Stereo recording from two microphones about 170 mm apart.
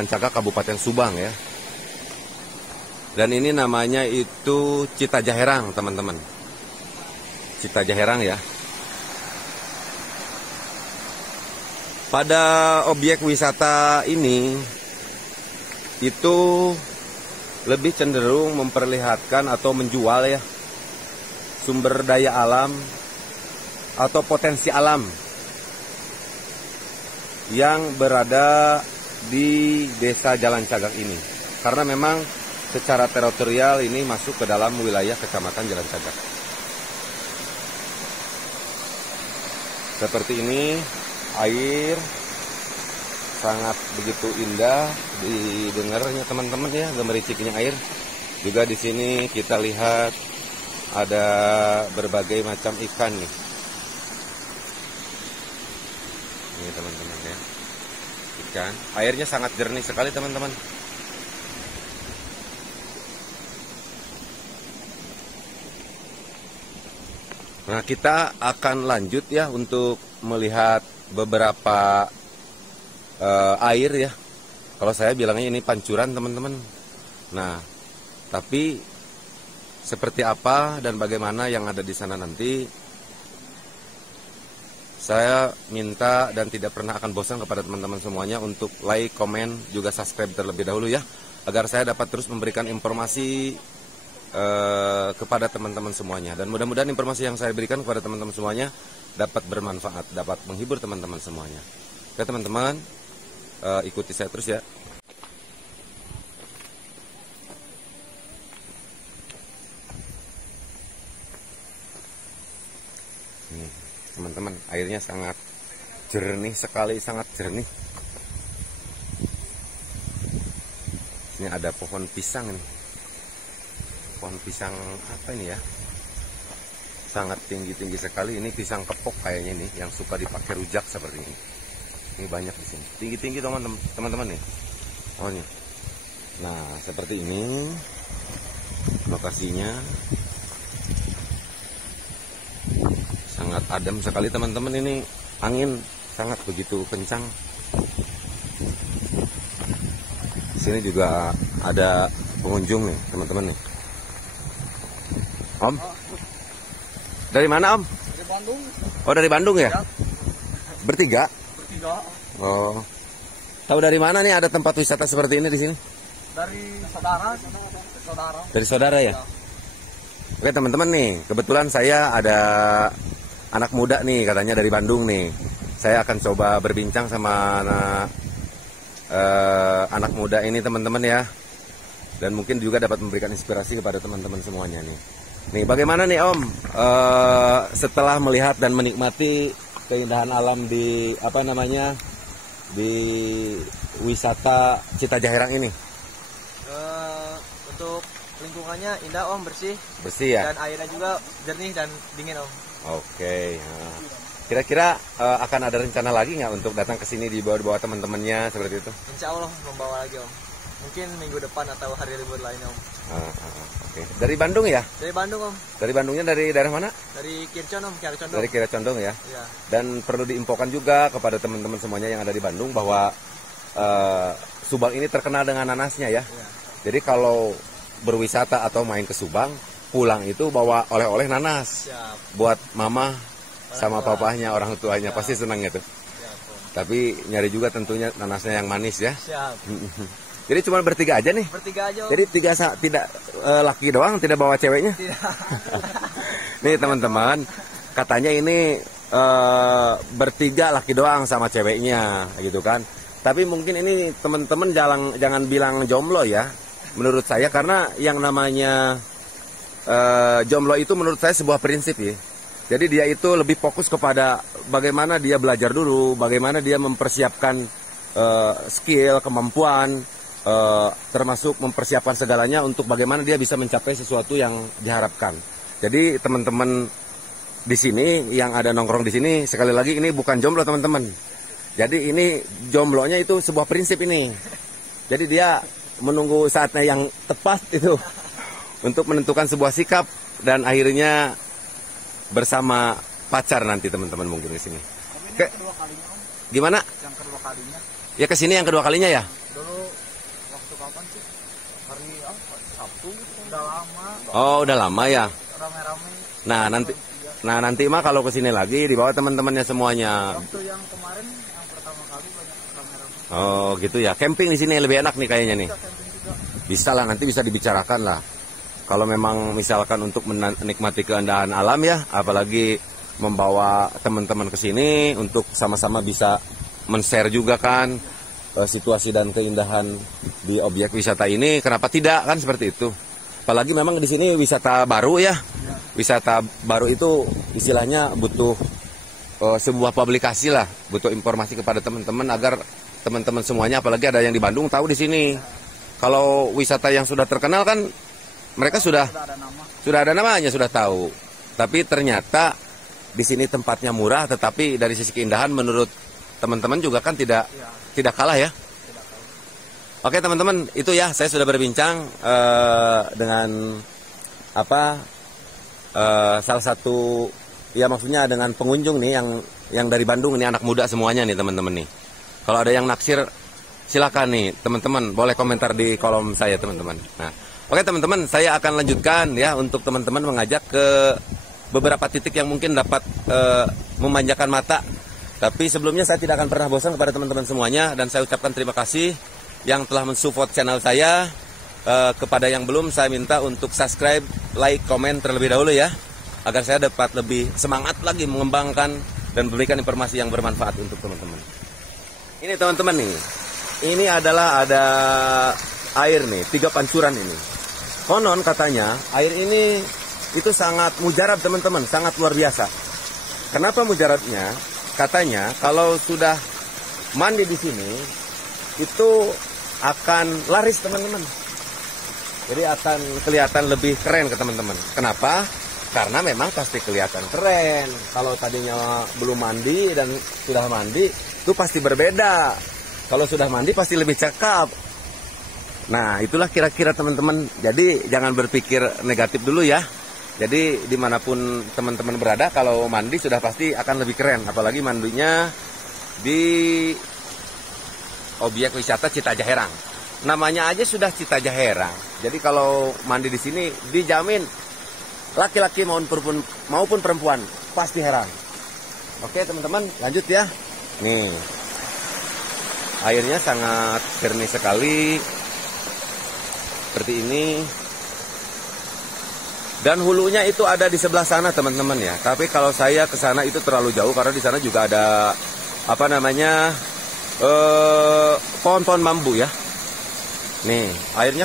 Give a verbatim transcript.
Cagak Kabupaten Subang ya. Dan ini namanya itu Citajaherang teman-teman. Citajaherang ya. Pada objek wisata ini itu lebih cenderung memperlihatkan atau menjual ya sumber daya alam atau potensi alam yang berada di Desa Jalan Cagak ini. Karena memang secara teritorial ini masuk ke dalam wilayah Kecamatan Jalan Cagak. Seperti ini, air sangat begitu indah didengarnya teman-teman ya, gemericiknya air. Juga di sini kita lihat ada berbagai macam ikan nih. Ini teman-teman ya. Ikan, airnya sangat jernih sekali teman-teman. Nah, kita akan lanjut ya untuk melihat beberapa uh, air ya. Kalau saya bilangnya ini pancuran teman-teman. Nah, tapi seperti apa dan bagaimana yang ada di sana nanti, saya minta dan tidak pernah akan bosan kepada teman-teman semuanya untuk like, komen, juga subscribe terlebih dahulu ya, agar saya dapat terus memberikan informasi uh, kepada teman-teman semuanya. Dan mudah-mudahan informasi yang saya berikan kepada teman-teman semuanya dapat bermanfaat, dapat menghibur teman-teman semuanya. Oke teman-teman, uh, ikuti saya terus ya. Teman-teman, airnya sangat jernih sekali, sangat jernih. Ini ada pohon pisang nih. Pohon pisang apa ini ya? Sangat tinggi-tinggi sekali. Ini pisang kepok kayaknya nih, yang suka dipakai rujak seperti ini. Ini banyak di sini. Tinggi-tinggi teman-teman nih. Pohonnya. Nah, seperti ini lokasinya. Sangat adem sekali teman-teman, ini angin sangat begitu kencang. Sini juga ada pengunjung nih teman-teman nih. Om, dari mana Om? Dari Bandung. Oh dari Bandung ya? Ya. Bertiga? Bertiga. Oh, tahu dari mana nih ada tempat wisata seperti ini di sini? Dari saudara. Saudara. Dari saudara ya? Ya. Oke teman-teman nih, kebetulan saya ada anak muda nih katanya dari Bandung nih. Saya akan coba berbincang sama anak, uh, anak muda ini teman-teman ya. Dan mungkin juga dapat memberikan inspirasi kepada teman-teman semuanya nih. Nih bagaimana nih Om, uh, setelah melihat dan menikmati keindahan alam di apa namanya di wisata Citajaherang ini? Uh, untuk lingkungannya indah Om, bersih. Bersih ya. Dan airnya juga jernih dan dingin Om. Oke, nah. Kira-kira uh, akan ada rencana lagi nggak untuk datang ke sini dibawa-bawa teman-temannya seperti itu? Insya Allah membawa lagi Om. Mungkin minggu depan atau hari libur lainnya Om. Uh, uh, Oke. Okay. Dari Bandung ya? Dari Bandung Om. Dari Bandungnya dari daerah mana? Dari Kiricondong Om, Kiricondong. Dari Kiricondong ya? Iya. Dan perlu diinfokan juga kepada teman-teman semuanya yang ada di Bandung bahwa uh, Subang ini terkenal dengan nanasnya ya. Iya. Jadi kalau berwisata atau main ke Subang, pulang itu bawa oleh-oleh nanas. Siap. Buat mama sama orang papahnya, orang tuanya. Siap. Pasti senang itu. Tapi nyari juga tentunya nanasnya yang manis ya. Siap. Jadi cuma bertiga aja nih. Bertiga aja. Jadi tiga tidak uh, laki doang, tidak bawa ceweknya. Tidak. Nih teman-teman, katanya ini uh, bertiga laki doang sama ceweknya, gitu kan. Tapi mungkin ini teman-teman jangan jangan bilang jomblo ya. Menurut saya karena yang namanya uh, jomblo itu menurut saya sebuah prinsip ya. Jadi dia itu lebih fokus kepada bagaimana dia belajar dulu, bagaimana dia mempersiapkan uh, skill, kemampuan, uh, termasuk mempersiapkan segalanya untuk bagaimana dia bisa mencapai sesuatu yang diharapkan. Jadi teman-teman di sini yang ada nongkrong di sini, sekali lagi ini bukan jomblo teman-teman. Jadi ini jomblonya itu sebuah prinsip ini. Jadi dia menunggu saatnya yang tepat itu untuk menentukan sebuah sikap dan akhirnya bersama pacar nanti teman-teman mungkin di sini. Ke, kedua kalinya, Om. Gimana? Yang kedua kalinya. Ya ke sini yang kedua kalinya ya? Dulu waktu kapan sih? Hari apa? Sabtu udah lama. Oh, udah lama ya. Rame-rame. Nah, nanti nah nanti mah kalau ke sini lagi dibawa teman-temannya semuanya. Waktu yang kemarin yang pertama kali banyak rame-rame. Oh, gitu ya. Camping di sini lebih enak nih kayaknya nih. Bisa lah, nanti bisa dibicarakan lah. Kalau memang misalkan untuk menikmati keindahan alam ya, apalagi membawa teman-teman ke sini untuk sama-sama bisa men-share juga kan uh, situasi dan keindahan di objek wisata ini, kenapa tidak kan seperti itu. Apalagi memang di sini wisata baru ya. Wisata baru itu istilahnya butuh uh, sebuah publikasi lah, butuh informasi kepada teman-teman agar teman-teman semuanya, apalagi ada yang di Bandung tahu di sini. Kalau wisata yang sudah terkenal kan mereka sudah sudah ada, nama. sudah ada namanya, sudah tahu. Tapi ternyata di sini tempatnya murah, tetapi dari sisi keindahan menurut teman-teman juga kan tidak ya. tidak kalah ya. Tidak kalah. Oke teman-teman, itu ya saya sudah berbincang uh, dengan apa uh, salah satu ya maksudnya dengan pengunjung nih yang yang dari Bandung, ini anak muda semuanya nih teman-teman nih. Kalau ada yang naksir silakan nih teman-teman, boleh komentar di kolom saya teman-teman. Nah. Oke teman-teman, saya akan lanjutkan ya untuk teman-teman mengajak ke beberapa titik yang mungkin dapat uh, memanjakan mata. Tapi sebelumnya saya tidak akan pernah bosan kepada teman-teman semuanya, dan saya ucapkan terima kasih yang telah mensupport channel saya. Uh, kepada yang belum, saya minta untuk subscribe, like, komen terlebih dahulu ya, agar saya dapat lebih semangat lagi mengembangkan dan memberikan informasi yang bermanfaat untuk teman-teman. Ini teman-teman nih, ini adalah ada air nih, tiga pancuran ini. Konon katanya air ini itu sangat mujarab teman-teman, sangat luar biasa. Kenapa mujarabnya? Katanya kalau sudah mandi di sini itu akan laris teman-teman. Jadi akan kelihatan lebih keren ke teman-teman. Kenapa? Karena memang pasti kelihatan keren. Kalau tadinya belum mandi dan sudah mandi itu pasti berbeda. Kalau sudah mandi pasti lebih cakep. Nah itulah kira-kira teman-teman. Jadi jangan berpikir negatif dulu ya. Jadi dimanapun teman-teman berada, kalau mandi sudah pasti akan lebih keren. Apalagi mandinya di objek wisata Citajah Herang. Namanya aja sudah Citajah Herang. Jadi kalau mandi di sini dijamin laki-laki maupun maupun perempuan pasti heran. Oke teman-teman, lanjut ya. Nih airnya sangat jernih sekali. Seperti ini. Dan hulunya itu ada di sebelah sana teman-teman ya. Tapi kalau saya ke sana itu terlalu jauh karena di sana juga ada apa namanya eh, pohon-pohon bambu ya. Nih airnya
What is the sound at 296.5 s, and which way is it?
A man's voice, centre (ahead or behind).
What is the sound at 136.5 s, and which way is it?
Speech, 30° left (ahead or behind).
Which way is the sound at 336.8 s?
20° left (ahead or behind).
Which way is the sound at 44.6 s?
5° left (ahead or behind).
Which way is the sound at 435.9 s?
15° left (ahead or behind).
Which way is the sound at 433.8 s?
10° left (ahead or behind).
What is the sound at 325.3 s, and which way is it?
Speech, 20° left (ahead or behind).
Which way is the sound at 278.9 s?
Centre (ahead or behind).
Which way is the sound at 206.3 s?
Centre (ahead or behind).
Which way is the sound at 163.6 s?
35° left (ahead or behind).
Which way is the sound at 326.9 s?
Centre (ahead or behind).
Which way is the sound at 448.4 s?
Centre (ahead or behind).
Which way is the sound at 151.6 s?
25° left (ahead or behind).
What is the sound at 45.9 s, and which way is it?
Speech, centre (ahead or behind).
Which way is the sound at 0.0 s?
5° left (ahead or behind).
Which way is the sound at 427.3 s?
20° left (ahead or behind).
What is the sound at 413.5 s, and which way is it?
Speech, 15° left (ahead or behind).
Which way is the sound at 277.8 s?
20° left (ahead or behind).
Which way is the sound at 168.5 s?
30° left (ahead or behind).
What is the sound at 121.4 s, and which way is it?
Speech, centre (ahead or behind).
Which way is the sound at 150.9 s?
5° left (ahead or behind).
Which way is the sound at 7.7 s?
10° left (ahead or behind).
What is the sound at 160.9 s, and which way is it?
Speech, 20° left (ahead or behind).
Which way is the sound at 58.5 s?
Centre (ahead or behind).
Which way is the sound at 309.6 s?
Centre (ahead or behind).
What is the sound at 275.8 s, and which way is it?
A man's voice, 15° left (ahead or behind).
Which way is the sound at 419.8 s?
10° left (ahead or behind).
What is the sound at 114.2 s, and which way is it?
Speech, 5° left (ahead or behind).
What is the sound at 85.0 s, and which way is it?
Speech, centre (ahead or behind).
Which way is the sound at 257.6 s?
15° left (ahead or behind).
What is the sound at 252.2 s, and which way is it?
Speech, 20° left (ahead or behind).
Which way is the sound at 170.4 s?
20° left (ahead or behind).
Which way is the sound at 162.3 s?
25° left (ahead or behind).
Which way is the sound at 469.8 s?
Centre (ahead or behind).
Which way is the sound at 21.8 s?
10° left (ahead or behind).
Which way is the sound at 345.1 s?
10° left (ahead or behind).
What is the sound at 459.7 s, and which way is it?
Speech, 20° left (ahead or behind).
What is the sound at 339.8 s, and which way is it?
Speech, centre (ahead or behind).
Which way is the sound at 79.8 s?
Centre (ahead or behind).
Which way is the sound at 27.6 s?
10° left (ahead or behind).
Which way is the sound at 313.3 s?
15° right (ahead or behind).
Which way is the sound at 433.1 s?
25° left (ahead or behind).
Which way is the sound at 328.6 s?
30° left (ahead or behind).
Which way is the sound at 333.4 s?
5° left (ahead or behind).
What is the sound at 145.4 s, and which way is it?
Speech, 10° right (ahead or behind).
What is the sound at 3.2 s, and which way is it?
Speech, centre (ahead or behind).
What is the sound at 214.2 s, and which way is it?
Speech, centre (ahead or behind).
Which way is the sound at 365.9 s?
10° left (ahead or behind).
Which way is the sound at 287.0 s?
30° left (ahead or behind).